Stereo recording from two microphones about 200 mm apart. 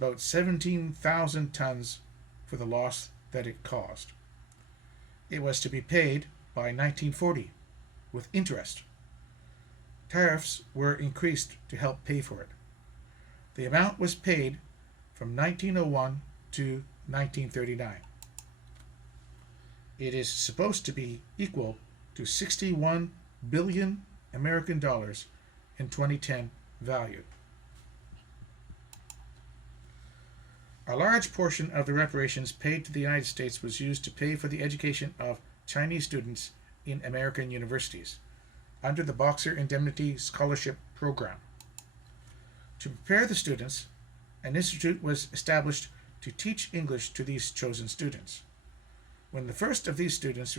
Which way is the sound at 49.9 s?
55° right (ahead or behind).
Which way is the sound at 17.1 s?
55° right (ahead or behind).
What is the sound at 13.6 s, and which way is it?
Speech, 55° right (ahead or behind).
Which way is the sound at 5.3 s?
55° right (ahead or behind).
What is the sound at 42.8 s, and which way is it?
Speech, 55° right (ahead or behind).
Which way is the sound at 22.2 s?
55° right (ahead or behind).